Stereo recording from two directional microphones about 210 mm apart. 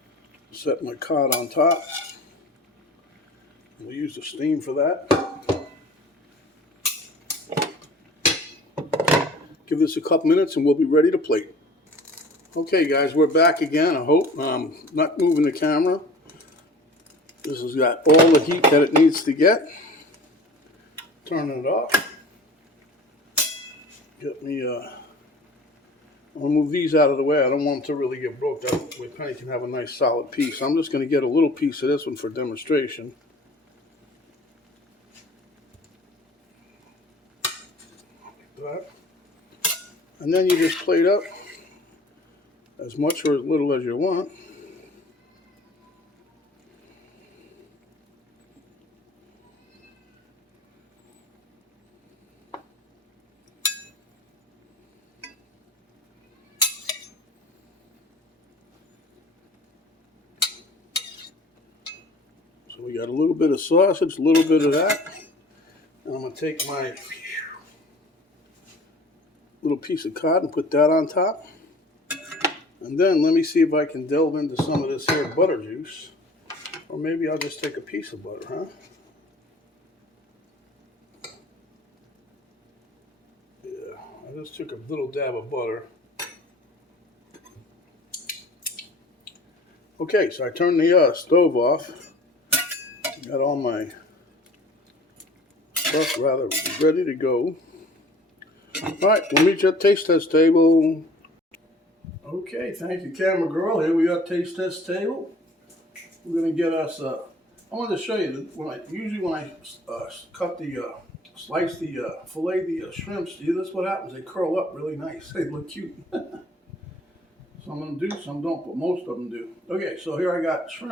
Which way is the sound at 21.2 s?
45° left (ahead or behind).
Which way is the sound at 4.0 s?
45° left (ahead or behind).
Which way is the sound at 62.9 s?
45° left (ahead or behind).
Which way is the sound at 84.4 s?
45° left (ahead or behind).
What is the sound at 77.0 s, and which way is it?
Speech, 45° left (ahead or behind).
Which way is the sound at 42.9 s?
40° left (ahead or behind).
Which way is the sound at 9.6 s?
45° left (ahead or behind).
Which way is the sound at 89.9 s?
45° left (ahead or behind).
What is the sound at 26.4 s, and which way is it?
Speech, 40° left (ahead or behind).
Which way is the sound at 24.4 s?
45° left (ahead or behind).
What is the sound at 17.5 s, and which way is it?
Speech, 45° left (ahead or behind).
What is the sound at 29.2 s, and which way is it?
Speech, 45° left (ahead or behind).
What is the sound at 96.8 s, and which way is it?
Speech, 40° left (ahead or behind).